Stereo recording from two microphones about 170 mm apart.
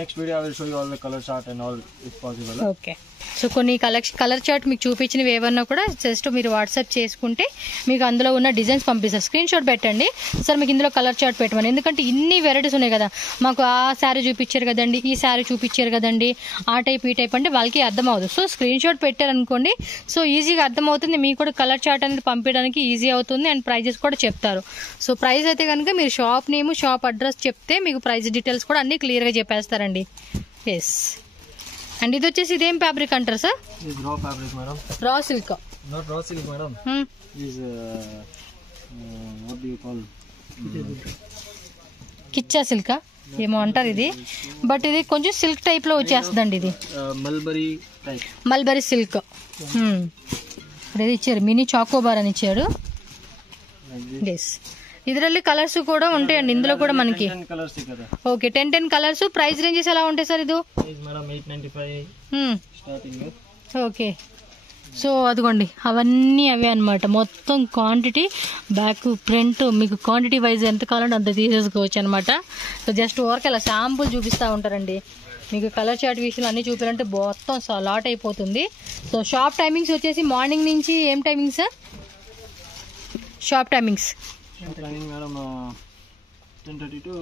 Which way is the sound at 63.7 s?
10° right (ahead or behind).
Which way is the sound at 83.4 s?
10° right (ahead or behind).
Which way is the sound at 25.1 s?
10° left (ahead or behind).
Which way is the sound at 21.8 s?
15° right (ahead or behind).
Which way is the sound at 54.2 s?
10° right (ahead or behind).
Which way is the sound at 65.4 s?
20° right (ahead or behind).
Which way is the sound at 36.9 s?
5° left (ahead or behind).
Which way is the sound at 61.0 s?
40° right (ahead or behind).